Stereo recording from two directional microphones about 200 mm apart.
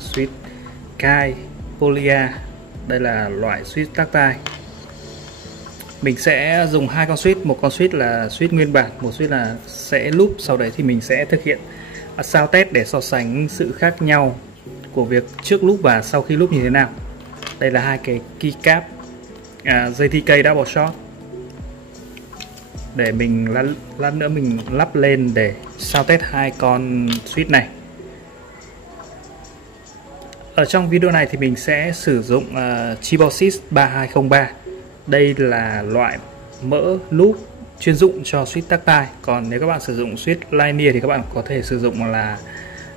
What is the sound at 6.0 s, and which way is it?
Speech, 55° right (ahead or behind).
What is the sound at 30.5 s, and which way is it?
Speech, 50° right (ahead or behind).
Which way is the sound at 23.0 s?
50° right (ahead or behind).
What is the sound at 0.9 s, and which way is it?
Speech, 55° right (ahead or behind).